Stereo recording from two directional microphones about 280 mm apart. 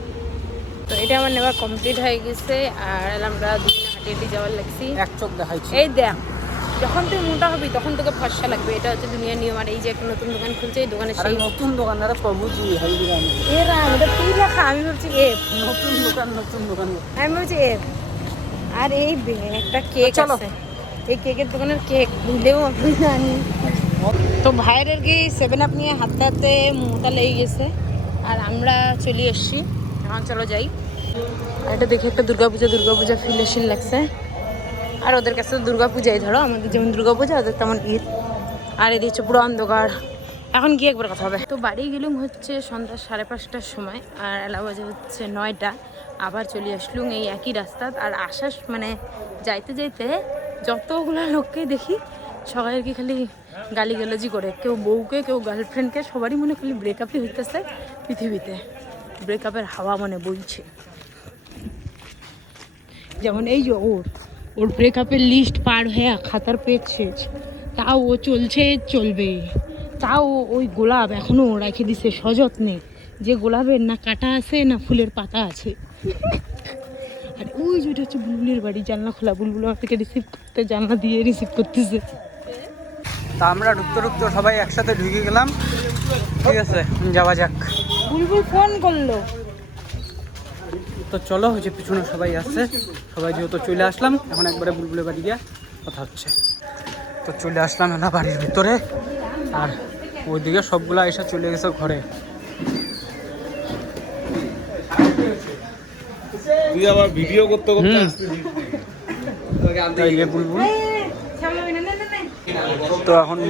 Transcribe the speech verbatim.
তো এটা আমার নেওয়া কমপ্লিট হয়ে গেছে। আর আমরা দুদিন হাঁটি হাঁটি যাওয়ার লাগছি। এক চোখ দেখাইছি, এই দেখ যখন তুই মোটা হবি তখন তোকে ফর্সা লাগবে। এটা হচ্ছে দুনিয়ার নিয়ম। আর এই যে একটা নতুন দোকান খুলছে, এই দোকানে সেই নতুন দোকানদার প্রভুজি হলদিরাম এরা এটা কি লেখা, আমি ভাবছি এফ নতুন দোকান নতুন দোকান আমি ভাবছি এফ। আর এই একটা কেক আছে, এই কেকের দোকানের কেক ভুলেও আমি জানি। তো ভাইয়ের কি সেভেন আপ নিয়ে হাতে হাতে মোটা লেগে গেছে। আর আমরা চলে এসছি, এখন চলো যাই। আর এটা দেখে একটা দুর্গাপূজা দুর্গাপূজা ফিলেশন লাগছে। আর ওদের কাছে দুর্গাপূজাই ধরো, আমাদের যেমন দুর্গাপূজা ওদের তেমন ঈদ। আর এদিকে হচ্ছে পুরো অন্ধকার। এখন গিয়ে একবার কথা হবে। তো বাড়ি গেলুম হচ্ছে সন্ধ্যা সাড়ে পাঁচটার সময়, আর এলা বাজে হচ্ছে নয়টা। আবার চলে আসলুম এই একই রাস্তা। আর আসার মানে যাইতে যাইতে যতগুলো লোককেই দেখি সবাই আর কি খালি গালিগালাজি করে, কেউ বউকে কেউ গার্লফ্রেন্ডকে, সবারই মনে খালি ব্রেকআপই হইতেছে পৃথিবীতে। ব্রেকআপের হাওয়া মনে বইছে। যেমন এই যে ওর ওর ব্রেকআপের লিস্ট পার হয়ে খাতার পেজ শেষ, তাও ও চলছে চলবে। তাও ওই গোলাপ এখনও রেখে দিছে সযত্নে, যে গোলাপের না কাটা আছে না ফুলের পাতা আছে। আর ওই যেটা হচ্ছে বুলবুলের বাড়ি, জানলা খোলা, বুলবুল আমার থেকে রিসিভ করতে জানলা দিয়ে রিসিভ করতেছে। তা আমরা ঢুকতে ঢুকতে সবাই একসাথে ঢুকে গেলাম। ঠিক আছে যাওয়া যাক। বুলবুল ফোন করলো, তো চলো হচ্ছে পিছনে সবাই আসছে। সবাই যেহেতু চলে আসলাম, এখন একবারে বুলবুলের বাড়ি গিয়ে কথা হচ্ছে। তো চলে আসলাম না বাড়ির ভিতরে। আর ওইদিকে সবগুলা এসে চলে গেছে ঘরে। তুই আবার ভিডিও করতে করতে বুলবুল। তো এখন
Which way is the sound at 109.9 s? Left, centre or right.
Centre.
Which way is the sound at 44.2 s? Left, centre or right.
Centre.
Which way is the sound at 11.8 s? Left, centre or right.
Centre.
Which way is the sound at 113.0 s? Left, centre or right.
Centre.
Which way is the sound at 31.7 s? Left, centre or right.
Centre.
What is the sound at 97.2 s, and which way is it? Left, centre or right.
A man's voice, centre.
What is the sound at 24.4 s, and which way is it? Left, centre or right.
A woman's voice, left.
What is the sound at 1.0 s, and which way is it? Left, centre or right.
Speech, centre.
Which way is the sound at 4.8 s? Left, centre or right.
Centre.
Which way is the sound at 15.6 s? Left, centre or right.
Centre.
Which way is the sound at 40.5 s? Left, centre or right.
Left.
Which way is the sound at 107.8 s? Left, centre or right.
Centre.